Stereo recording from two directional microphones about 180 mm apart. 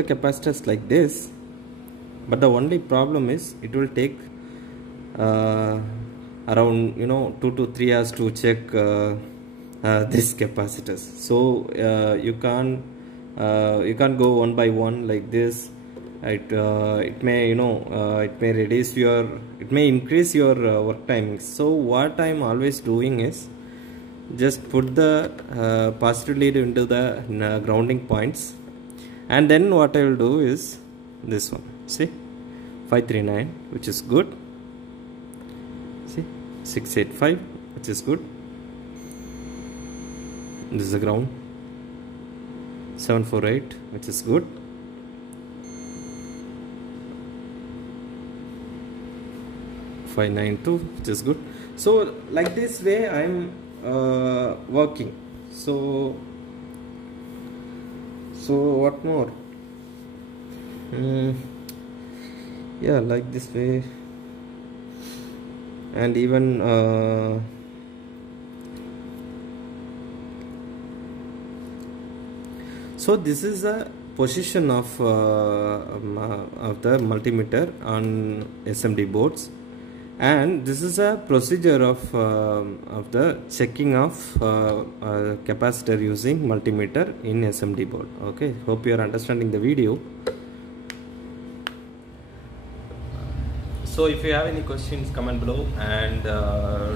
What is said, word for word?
capacitors like this, but the only problem is it will take uh, around you know two to three hours to check uh, uh, this capacitors. So uh, you can't uh, you can't go one by one like this. It uh, it may you know uh, it may reduce your it may increase your uh, work timings. So what I'm always doing is just put the uh, positive lead into the uh, grounding points, and then what I will do is this one. See, five three nine, which is good. See, six eight five, which is good. This is the ground. seven four eight, which is good. five nine two, which is good. So like this way I'm uh, working. So so what more? Mm, yeah, like this way. And even uh, so this is a position of uh, um, uh, of the multimeter on S M D boards, and this is a procedure of uh, of the checking of uh, uh, capacitor using multimeter in S M D board. Okay, hope you are understanding the video. So if you have any questions, comment below, and uh,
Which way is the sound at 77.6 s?
70° right (ahead or behind).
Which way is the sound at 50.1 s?
65° right (ahead or behind).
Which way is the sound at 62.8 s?
65° right (ahead or behind).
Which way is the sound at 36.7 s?
70° right (ahead or behind).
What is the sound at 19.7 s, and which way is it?
Speech, 70° right (ahead or behind).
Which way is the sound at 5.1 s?
65° right (ahead or behind).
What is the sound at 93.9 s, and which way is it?
Mantra, centre (ahead or behind).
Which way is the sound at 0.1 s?
60° right (ahead or behind).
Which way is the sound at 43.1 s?
70° right (ahead or behind).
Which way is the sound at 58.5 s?
80° right.